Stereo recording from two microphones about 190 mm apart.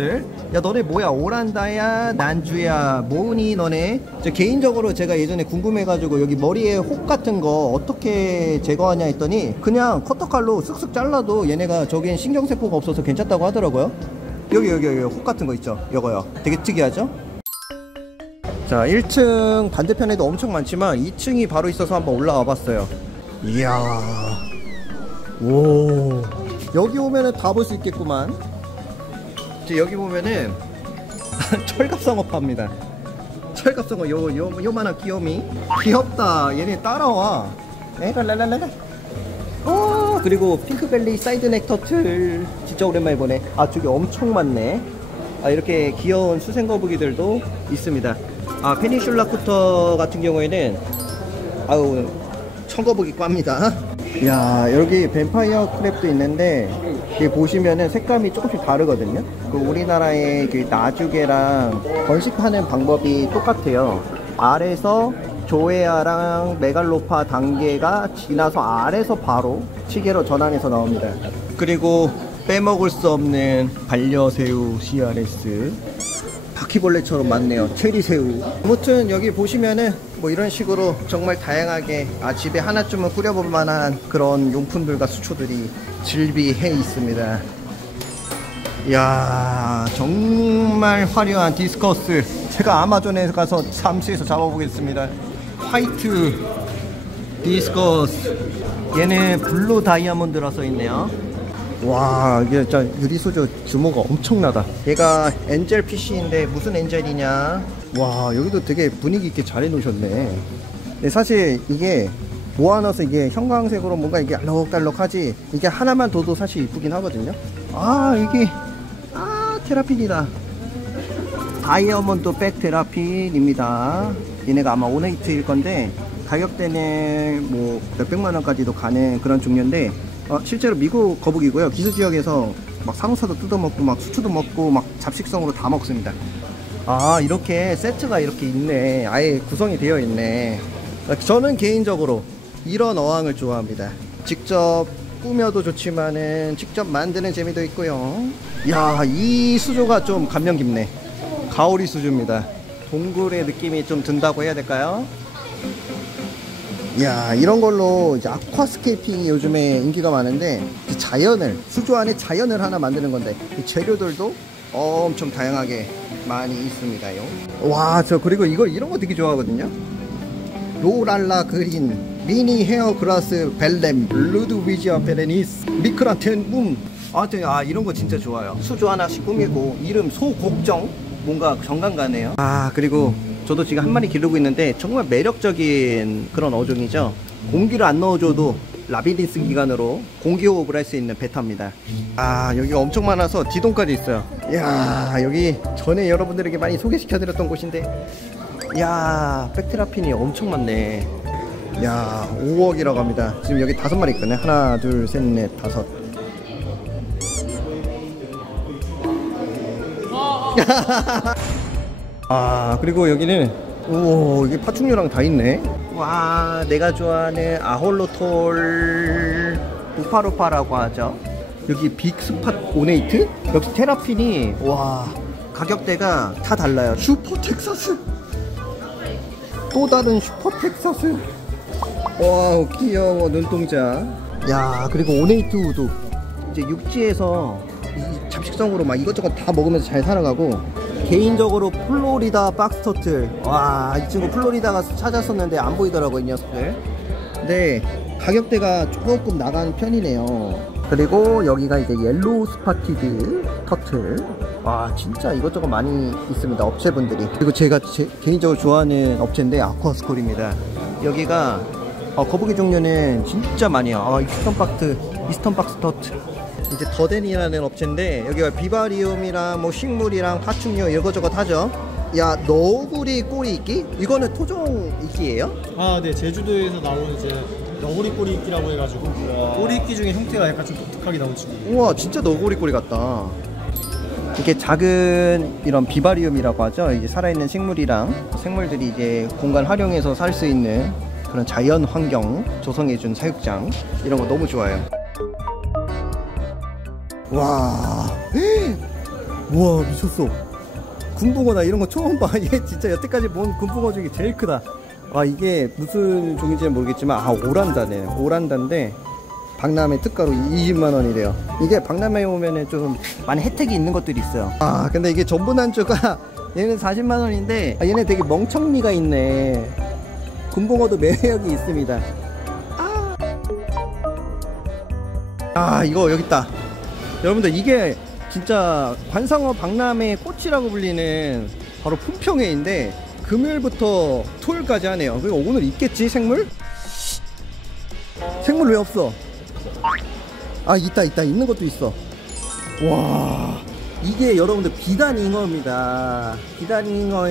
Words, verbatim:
야 너네 뭐야 오란다야 난주야 뭐니 너네? 저 개인적으로 제가 예전에 궁금해가지고 여기 머리에 혹 같은 거 어떻게 제거하냐 했더니 그냥 커터칼로 쓱쓱 잘라도 얘네가 저기엔 신경세포가 없어서 괜찮다고 하더라고요. 여기 여기 여기 혹 같은 거 있죠? 요거요. 되게 특이하죠? 자 일 층 반대편에도 엄청 많지만 이 층이 바로 있어서 한번 올라와 봤어요. 이야 오 여기 오면은 다 볼 수 있겠구만. 여기 보면은 철갑상어 팝니다. 철갑상어 요, 요, 요만한 귀요미 귀엽다. 얘네 따라와. 에가 랄랄랄라. 어 그리고 핑크벨리 사이드넥 터틀 진짜 오랜만에 보네. 아 저기 엄청 많네. 아 이렇게 귀여운 수생거북이들도 있습니다. 아 페니슐라 쿠터 같은 경우에는 아우 청거북이 꽈입니다. 야 여기 뱀파이어 크랩도 있는데 여기 보시면은 색감이 조금씩 다르거든요. 그 우리나라의 그 나주개랑 번식하는 방법이 똑같아요. 알에서 조에아랑 메갈로파 단계가 지나서 알에서 바로 치개로 전환해서 나옵니다. 그리고 빼먹을 수 없는 반려새우 씨알에스 바퀴벌레처럼 많네요. 체리새우. 아무튼 여기 보시면은 뭐 이런 식으로 정말 다양하게 아 집에 하나쯤은 꾸려볼 만한 그런 용품들과 수초들이 즐비해 있습니다. 이야 정말 화려한 디스커스. 제가 아마존에 가서 잠시해서 잡아보겠습니다. 화이트 디스커스. 얘는 블루 다이아몬드라 써있네요. 와 이게 진짜 유리소재 규모가 엄청나다. 얘가 엔젤 피쉬인데 무슨 엔젤이냐. 와 여기도 되게 분위기 있게 잘 해놓으셨네. 근데 사실 이게 모아놔서 이게 형광색으로 뭔가 이게 알록달록하지 이게 하나만 둬도 사실 이쁘긴 하거든요. 아 이게 아 테라핀이다. 다이아몬드 백 테라핀입니다. 얘네가 아마 오네이트일 건데 가격대는 뭐 몇백만원까지도 가는 그런 종류인데 어, 실제로 미국 거북이고요. 기수지역에서 막 상어사도 뜯어먹고 막 수초도 먹고 막 잡식성으로 다 먹습니다. 아 이렇게 세트가 이렇게 있네. 아예 구성이 되어 있네. 저는 개인적으로 이런 어항을 좋아합니다. 직접 꾸며도 좋지만은 직접 만드는 재미도 있고요. 이야 이 수조가 좀 감명 깊네. 가오리 수조입니다. 동굴의 느낌이 좀 든다고 해야 될까요? 이야 이런 걸로 이제 아쿠아스케이핑이 요즘에 인기가 많은데 자연을 수조 안에 자연을 하나 만드는 건데 재료들도 엄청 다양하게 많이 있습니다요. 와 저 그리고 이거 이런 거 되게 좋아하거든요. 로랄라 그린 미니 헤어 그라스 벨렘 루드위지아 베레니스 미크라텐붐. 아무튼 아 이런 거 진짜 좋아요. 수조 하나씩 꾸미고 이름 소곡정 뭔가 정감 가네요. 아 그리고 저도 지금 한 마리 기르고 있는데 정말 매력적인 그런 어종이죠. 공기를 안 넣어줘도 라비린스 기관으로 공기호흡을 할 수 있는 베타입니다. 아, 여기 엄청 많아서 디동까지 있어요. 이야, 여기 전에 여러분들에게 많이 소개시켜드렸던 곳인데, 이야, 백트라핀이 엄청 많네. 이야, 오억이라고 합니다. 지금 여기 다섯 마리 있거든요. 하나, 둘, 셋, 넷, 다섯. 아, 그리고 여기는, 오, 여기 파충류랑 다 있네. 와, 내가 좋아하는 아홀로톨 우파루파라고 하죠. 여기 빅스팟 오네이트? 역시 테라핀이, 와, 가격대가 다 달라요. 슈퍼 텍사스, 또 다른 슈퍼 텍사스. 와우, 귀여워. 눈동자. 야, 그리고 오네이트 우드, 이제 육지에서 이 잡식성으로 막 이것저것 다 먹으면서 잘 살아가고. 개인적으로 플로리다 박스터틀, 와, 이 친구 플로리다 가서 찾았었는데 안 보이더라고요, 이 녀석들. 근데 가격대가 조금 나간 편이네요. 그리고 여기가 이제 옐로우 스파티드 터틀. 와, 진짜 이것저것 많이 있습니다, 업체분들이. 그리고 제가 제, 개인적으로 좋아하는 업체인데 아쿠아스콜입니다. 여기가 어, 거북이 종류는 진짜 많이요. 아, 이스턴 박스, 이스턴 박스 터틀. 이제 더덴이라는 업체인데 여기가 비바리움이랑 뭐 식물이랑 파충류 이것저것 하죠. 야, 너구리 꼬리 이끼? 이거는 토종 이끼예요? 아, 네, 제주도에서 나온 이제 너구리 꼬리 이끼라고 해가지고. 우와. 꼬리 이끼 중에 형태가 약간 좀 독특하게 나온 친구. 우와, 진짜 너구리 꼬리 같다. 이렇게 작은 이런 비바리움이라고 하죠. 이제 살아있는 식물이랑 생물들이 이제 공간 활용해서 살 수 있는 그런 자연 환경 조성해준 사육장, 이런 거 너무 좋아요. 와, 우와, 미쳤어. 군붕어나 이런 거 처음 봐. 얘 진짜 여태까지 본 군붕어 중에 제일 크다. 아, 이게 무슨 종인지는 모르겠지만, 아, 오란다네. 오란다인데 박람회 특가로 이십만 원이래요. 이게 박람회에 오면은 좀 많이 혜택이 있는 것들이 있어요. 아, 근데 이게 전분안주가 얘는 사십만 원인데, 아, 얘네 되게 멍청미가 있네. 군붕어도 매력이 있습니다. 아, 아, 이거 여기 있다. 여러분들, 이게 진짜 관상어 박람회 꽃이라고 불리는 바로 품평회인데 금요일부터 토요일까지 하네요. 그리고 오늘 있겠지, 생물? 생물 왜 없어? 아, 있다 있다, 있는 것도 있어. 와, 이게 여러분들 비단잉어입니다. 비단잉어의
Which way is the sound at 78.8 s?
30° left (ahead or behind).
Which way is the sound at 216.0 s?
Centre (ahead or behind).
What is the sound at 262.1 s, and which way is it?
Speech, 20° right (ahead or behind).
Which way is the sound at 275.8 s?
40° left (ahead or behind).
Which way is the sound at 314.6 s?
5° right (ahead or behind).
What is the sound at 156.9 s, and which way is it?
Speech, 15° right (ahead or behind).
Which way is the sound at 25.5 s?
10° left (ahead or behind).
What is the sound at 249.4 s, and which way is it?
Speech, 15° left (ahead or behind).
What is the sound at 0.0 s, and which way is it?
Speech, 5° right (ahead or behind).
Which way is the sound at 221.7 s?
5° left (ahead or behind).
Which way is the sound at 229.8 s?
25° right (ahead or behind).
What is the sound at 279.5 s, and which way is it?
Speech, 55° left (ahead or behind).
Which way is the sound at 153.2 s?
10° left (ahead or behind).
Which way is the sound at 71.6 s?
Centre (ahead or behind).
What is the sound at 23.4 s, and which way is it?
Speech, centre (ahead or behind).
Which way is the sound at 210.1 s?
5° right (ahead or behind).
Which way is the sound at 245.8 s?
25° right (ahead or behind).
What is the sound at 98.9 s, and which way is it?
Speech, 10° right (ahead or behind).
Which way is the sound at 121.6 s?
10° right (ahead or behind).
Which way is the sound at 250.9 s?
5° right (ahead or behind).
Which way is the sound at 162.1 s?
15° right (ahead or behind).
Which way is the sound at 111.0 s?
15° right (ahead or behind).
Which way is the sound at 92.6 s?
10° right (ahead or behind).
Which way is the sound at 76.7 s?
15° left (ahead or behind).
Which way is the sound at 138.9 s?
10° right (ahead or behind).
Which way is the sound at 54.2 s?
15° left (ahead or behind).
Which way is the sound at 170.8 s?
Centre (ahead or behind).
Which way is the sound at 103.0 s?
20° right (ahead or behind).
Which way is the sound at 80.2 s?
10° left (ahead or behind).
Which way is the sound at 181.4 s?
10° left (ahead or behind).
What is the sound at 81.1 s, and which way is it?
Mantra, 5° right (ahead or behind).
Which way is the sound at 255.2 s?
15° left (ahead or behind).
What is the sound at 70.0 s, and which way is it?
Speech, 15° left (ahead or behind).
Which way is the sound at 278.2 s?
30° left (ahead or behind).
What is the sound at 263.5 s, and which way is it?
Speech, centre (ahead or behind).